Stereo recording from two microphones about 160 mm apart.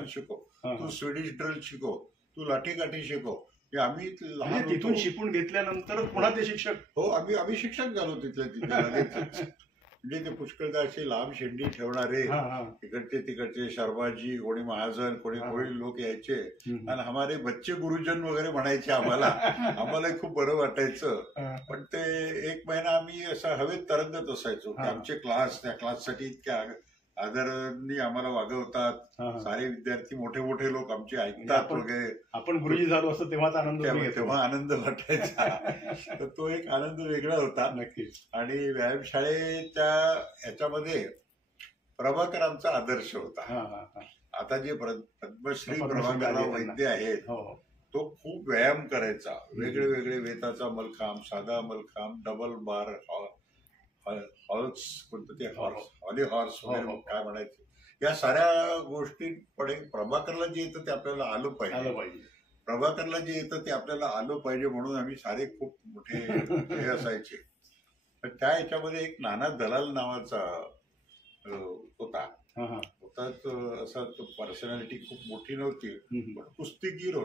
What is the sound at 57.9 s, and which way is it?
A man's voice, 5° right (ahead or behind).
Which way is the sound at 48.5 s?
5° right (ahead or behind).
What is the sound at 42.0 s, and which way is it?
Speech, centre (ahead or behind).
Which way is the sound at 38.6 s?
25° right (ahead or behind).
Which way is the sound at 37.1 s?
30° right (ahead or behind).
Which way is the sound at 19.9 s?
5° right (ahead or behind).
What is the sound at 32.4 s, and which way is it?
A man's voice, 40° left (ahead or behind).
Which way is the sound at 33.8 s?
20° right (ahead or behind).